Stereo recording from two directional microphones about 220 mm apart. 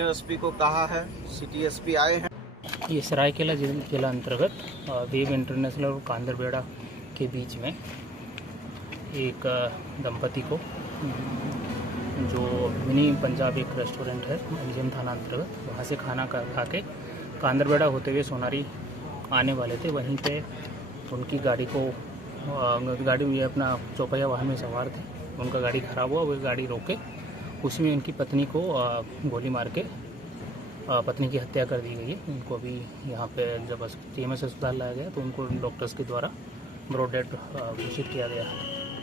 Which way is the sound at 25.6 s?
15° right (ahead or behind).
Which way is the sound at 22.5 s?
15° right (ahead or behind).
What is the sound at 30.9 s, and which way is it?
Speech, 15° right (ahead or behind).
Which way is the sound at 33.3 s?
15° right (ahead or behind).